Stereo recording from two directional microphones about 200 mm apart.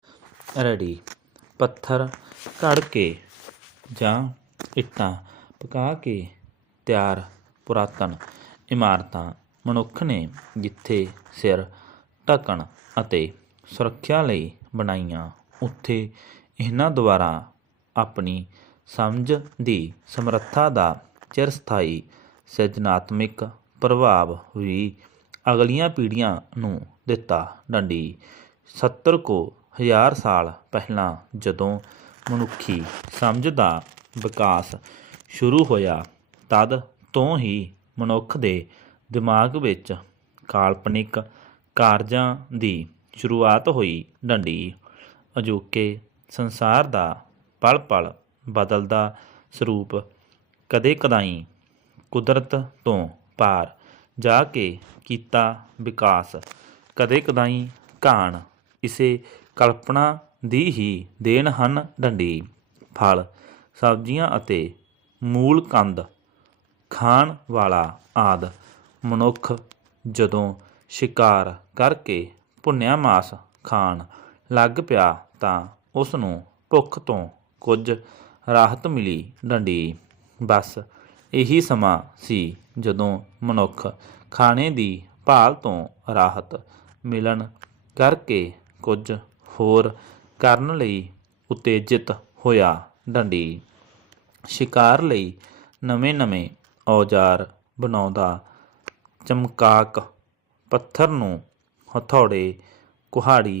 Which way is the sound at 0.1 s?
30° right (ahead or behind).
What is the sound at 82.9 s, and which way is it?
Speech, 50° right (ahead or behind).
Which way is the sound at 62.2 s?
45° right (ahead or behind).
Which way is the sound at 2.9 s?
45° right (ahead or behind).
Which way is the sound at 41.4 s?
40° right (ahead or behind).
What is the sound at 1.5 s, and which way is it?
Speech, 25° right (ahead or behind).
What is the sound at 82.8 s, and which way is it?
Speech, 40° right (ahead or behind).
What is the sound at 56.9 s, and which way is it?
Speech, 50° right (ahead or behind).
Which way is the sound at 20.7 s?
40° right (ahead or behind).